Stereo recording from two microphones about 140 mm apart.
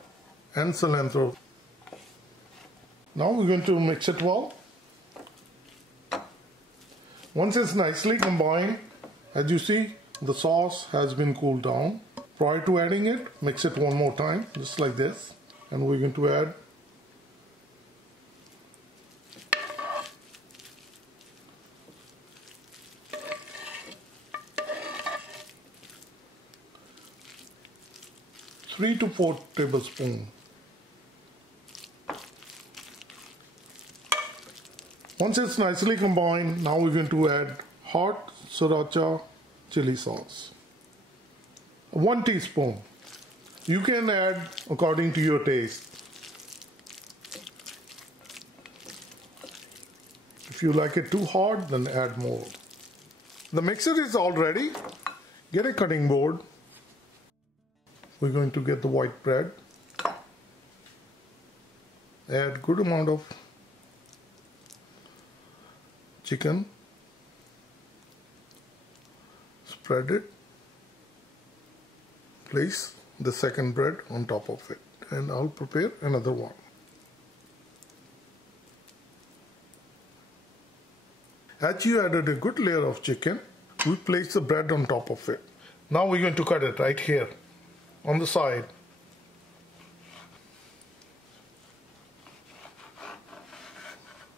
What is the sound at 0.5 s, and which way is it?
Speech, 25° left (ahead or behind).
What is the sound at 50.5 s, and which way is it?
Speech, 25° right (ahead or behind).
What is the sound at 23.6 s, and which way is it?
Stir, 10° right (ahead or behind).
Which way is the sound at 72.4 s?
20° left (ahead or behind).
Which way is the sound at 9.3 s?
35° right (ahead or behind).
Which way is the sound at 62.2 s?
30° left (ahead or behind).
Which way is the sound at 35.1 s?
35° right (ahead or behind).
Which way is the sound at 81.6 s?
25° left (ahead or behind).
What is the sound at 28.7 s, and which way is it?
Speech, 35° right (ahead or behind).